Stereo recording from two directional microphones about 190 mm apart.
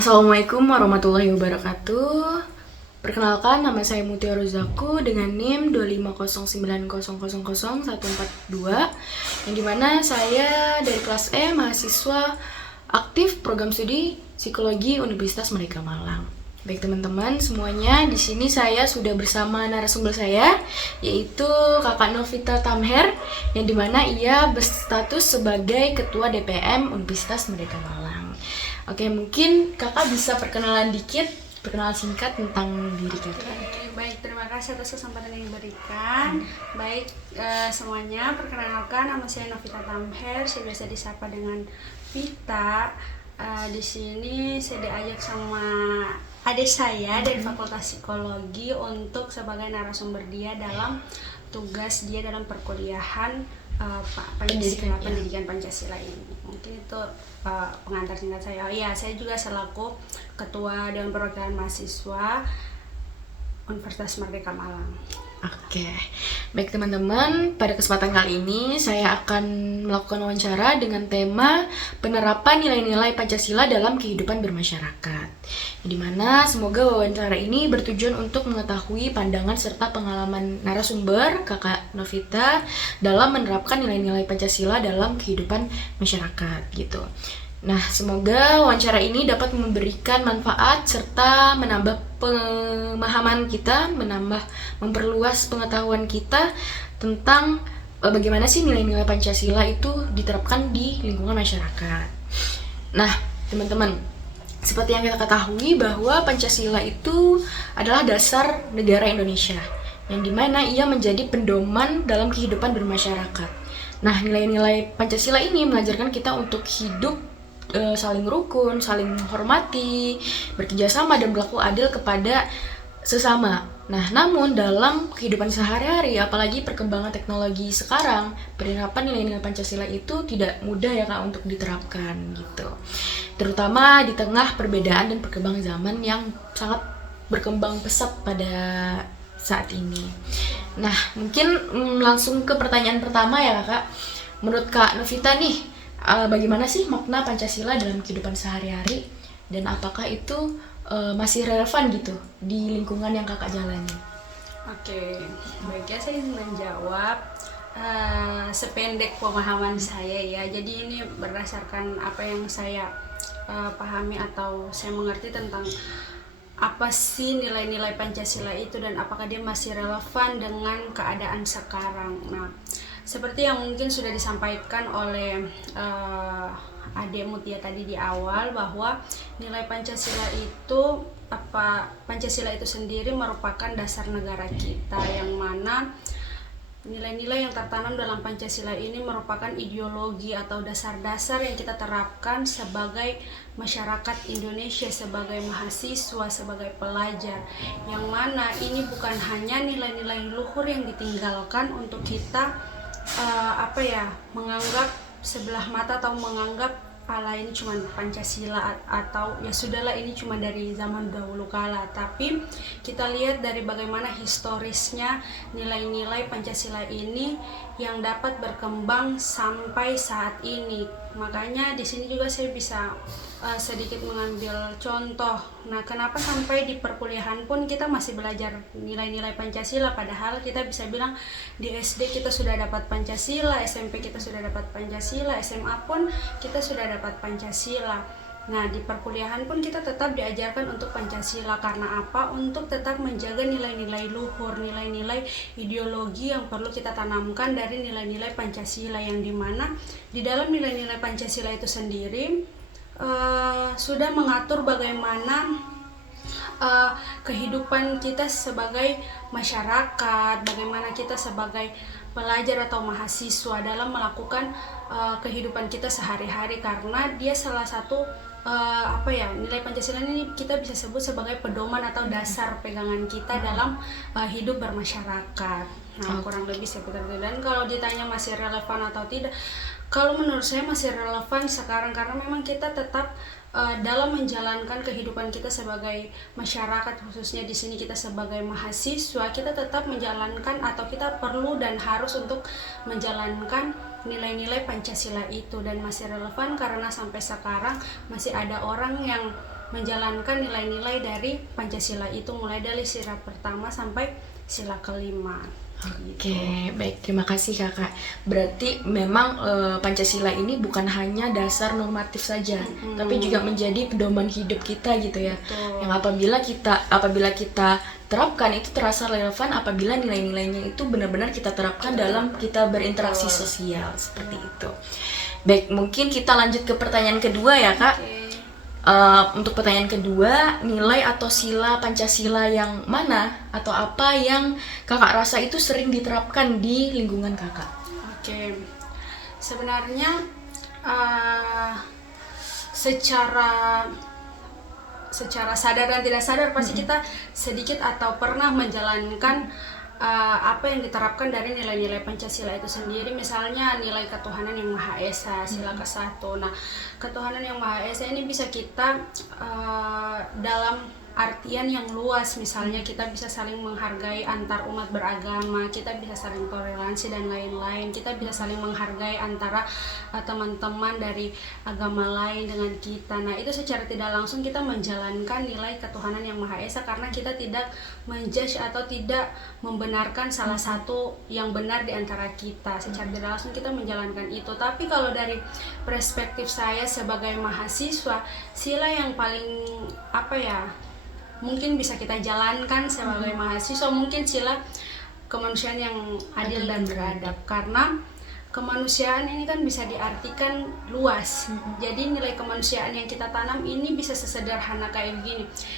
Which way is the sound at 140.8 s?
5° left (ahead or behind).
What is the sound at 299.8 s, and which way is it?
Speech, 20° right (ahead or behind).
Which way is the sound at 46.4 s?
20° right (ahead or behind).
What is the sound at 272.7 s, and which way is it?
A woman's voice, 20° right (ahead or behind).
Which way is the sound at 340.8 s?
20° right (ahead or behind).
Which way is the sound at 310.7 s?
5° left (ahead or behind).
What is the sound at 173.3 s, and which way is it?
A woman's voice, 20° right (ahead or behind).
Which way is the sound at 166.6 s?
20° right (ahead or behind).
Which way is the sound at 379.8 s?
20° right (ahead or behind).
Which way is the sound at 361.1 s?
20° right (ahead or behind).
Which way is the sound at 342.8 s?
20° right (ahead or behind).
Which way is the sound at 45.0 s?
20° right (ahead or behind).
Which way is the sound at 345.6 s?
20° right (ahead or behind).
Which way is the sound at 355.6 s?
20° right (ahead or behind).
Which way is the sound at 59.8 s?
20° right (ahead or behind).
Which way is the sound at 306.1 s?
5° left (ahead or behind).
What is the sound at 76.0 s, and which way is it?
A woman's voice, 5° left (ahead or behind).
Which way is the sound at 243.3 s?
20° right (ahead or behind).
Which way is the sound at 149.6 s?
5° left (ahead or behind).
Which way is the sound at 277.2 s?
20° right (ahead or behind).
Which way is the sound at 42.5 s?
15° right (ahead or behind).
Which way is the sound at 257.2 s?
20° right (ahead or behind).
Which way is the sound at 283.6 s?
15° right (ahead or behind).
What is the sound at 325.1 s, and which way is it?
A woman's voice, 5° left (ahead or behind).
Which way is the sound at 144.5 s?
5° left (ahead or behind).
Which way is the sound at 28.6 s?
5° left (ahead or behind).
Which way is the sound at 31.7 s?
5° left (ahead or behind).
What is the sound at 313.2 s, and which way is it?
A woman's voice, 5° left (ahead or behind).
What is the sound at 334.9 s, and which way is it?
A woman's voice, 5° left (ahead or behind).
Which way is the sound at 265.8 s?
20° right (ahead or behind).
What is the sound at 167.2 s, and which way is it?
A woman's voice, 15° right (ahead or behind).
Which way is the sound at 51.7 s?
20° right (ahead or behind).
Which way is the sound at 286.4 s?
20° right (ahead or behind).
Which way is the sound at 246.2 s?
20° right (ahead or behind).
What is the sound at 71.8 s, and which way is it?
A woman's voice, 5° left (ahead or behind).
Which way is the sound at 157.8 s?
20° right (ahead or behind).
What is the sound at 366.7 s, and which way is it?
A woman's voice, 20° right (ahead or behind).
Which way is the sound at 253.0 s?
20° right (ahead or behind).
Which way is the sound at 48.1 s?
20° right (ahead or behind).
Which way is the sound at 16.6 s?
10° left (ahead or behind).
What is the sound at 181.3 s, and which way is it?
A woman's voice, 20° right (ahead or behind).